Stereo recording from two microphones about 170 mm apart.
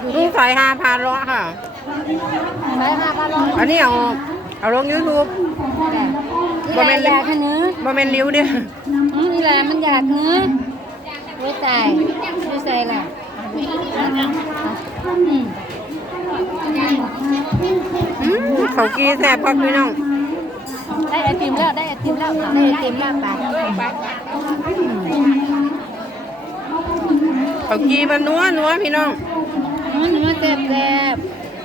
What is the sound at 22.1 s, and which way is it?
Speech, 15° left (ahead or behind).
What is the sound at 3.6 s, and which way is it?
Speech, 10° right (ahead or behind).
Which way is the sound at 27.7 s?
Centre (ahead or behind).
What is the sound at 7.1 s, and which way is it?
A woman's voice, 20° right (ahead or behind).